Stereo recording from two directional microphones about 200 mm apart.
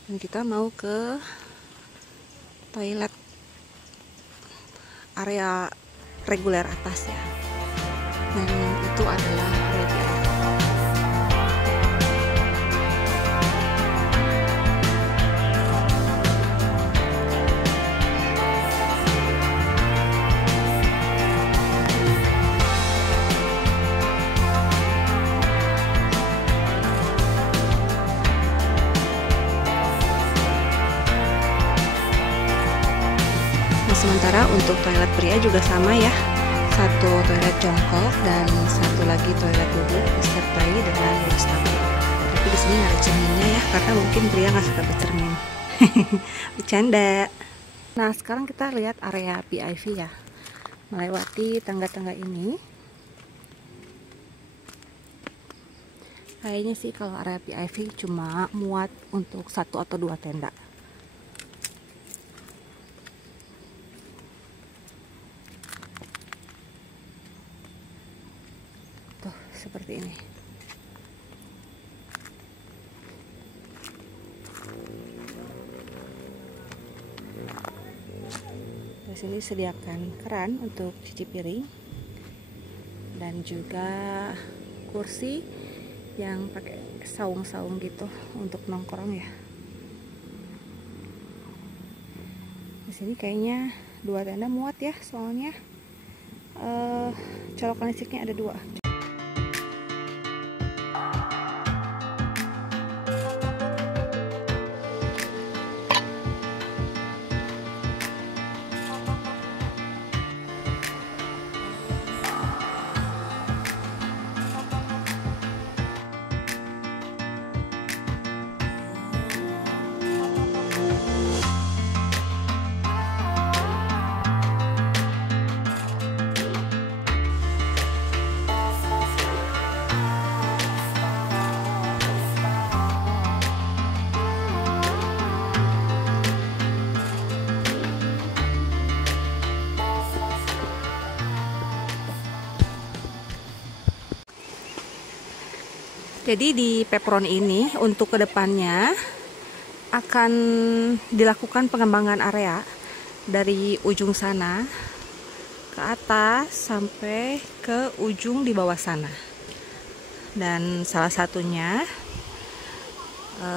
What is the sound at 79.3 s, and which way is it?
A woman's voice, 20° right (ahead or behind).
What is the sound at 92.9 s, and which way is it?
Speech, 15° right (ahead or behind).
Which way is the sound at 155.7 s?
10° left (ahead or behind).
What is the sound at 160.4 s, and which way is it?
Speech, centre (ahead or behind).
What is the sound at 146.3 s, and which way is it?
Speech, 5° left (ahead or behind).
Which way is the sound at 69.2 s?
20° right (ahead or behind).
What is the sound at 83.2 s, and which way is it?
A woman's voice, 25° right (ahead or behind).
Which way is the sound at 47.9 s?
15° right (ahead or behind).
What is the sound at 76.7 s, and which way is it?
Music, 10° left (ahead or behind).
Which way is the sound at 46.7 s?
Centre (ahead or behind).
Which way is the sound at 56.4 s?
25° right (ahead or behind).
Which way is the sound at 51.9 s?
15° right (ahead or behind).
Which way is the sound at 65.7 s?
Centre (ahead or behind).